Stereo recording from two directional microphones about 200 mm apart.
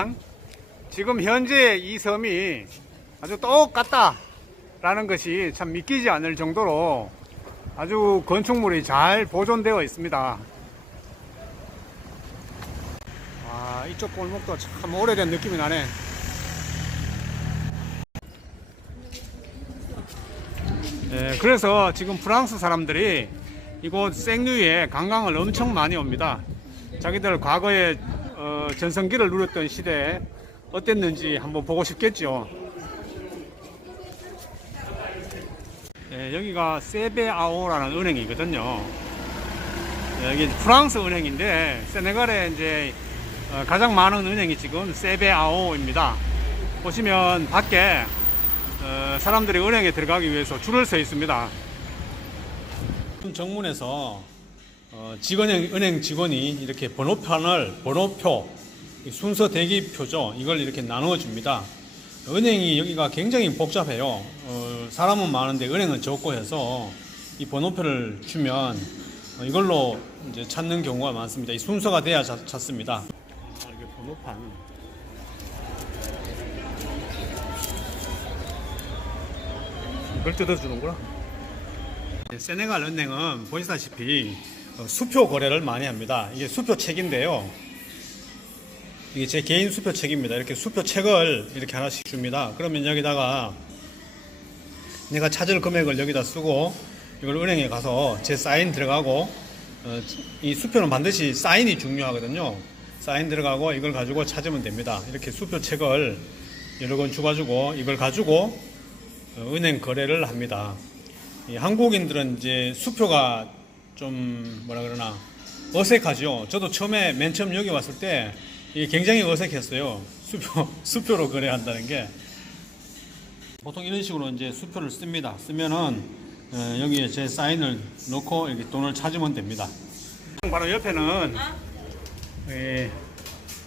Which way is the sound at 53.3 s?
Centre (ahead or behind).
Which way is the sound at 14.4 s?
20° left (ahead or behind).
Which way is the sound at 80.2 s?
15° left (ahead or behind).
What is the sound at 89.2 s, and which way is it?
Speech, centre (ahead or behind).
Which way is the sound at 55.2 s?
5° right (ahead or behind).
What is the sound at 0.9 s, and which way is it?
Speech, 5° right (ahead or behind).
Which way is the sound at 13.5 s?
20° left (ahead or behind).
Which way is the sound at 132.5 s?
10° right (ahead or behind).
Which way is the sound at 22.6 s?
10° right (ahead or behind).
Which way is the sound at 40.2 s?
10° right (ahead or behind).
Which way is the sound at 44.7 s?
10° right (ahead or behind).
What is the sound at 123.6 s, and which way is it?
A man's voice, centre (ahead or behind).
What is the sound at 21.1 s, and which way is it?
Speech, 10° right (ahead or behind).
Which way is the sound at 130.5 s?
5° right (ahead or behind).